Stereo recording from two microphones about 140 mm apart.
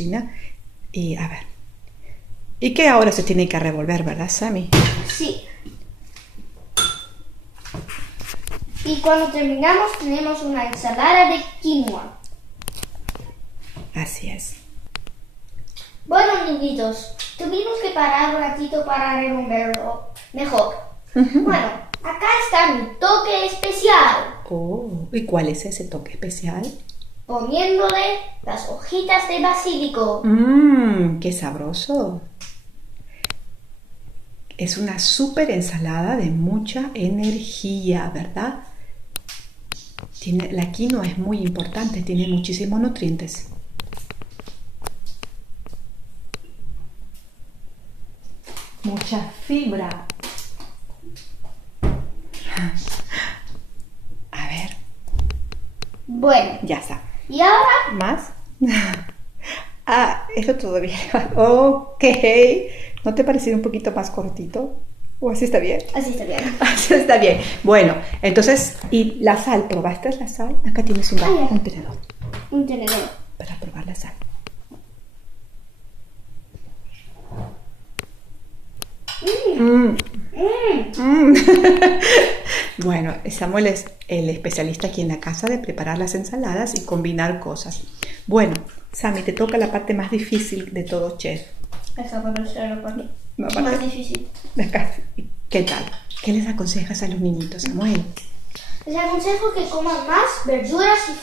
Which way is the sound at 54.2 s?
5° right (ahead or behind).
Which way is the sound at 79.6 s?
10° right (ahead or behind).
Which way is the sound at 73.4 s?
25° right (ahead or behind).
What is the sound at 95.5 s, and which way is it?
Speech, centre (ahead or behind).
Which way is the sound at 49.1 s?
25° right (ahead or behind).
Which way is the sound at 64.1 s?
15° right (ahead or behind).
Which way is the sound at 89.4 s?
5° right (ahead or behind).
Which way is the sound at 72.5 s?
35° right (ahead or behind).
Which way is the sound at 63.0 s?
5° right (ahead or behind).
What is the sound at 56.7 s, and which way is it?
Speech, 5° right (ahead or behind).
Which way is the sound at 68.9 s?
10° right (ahead or behind).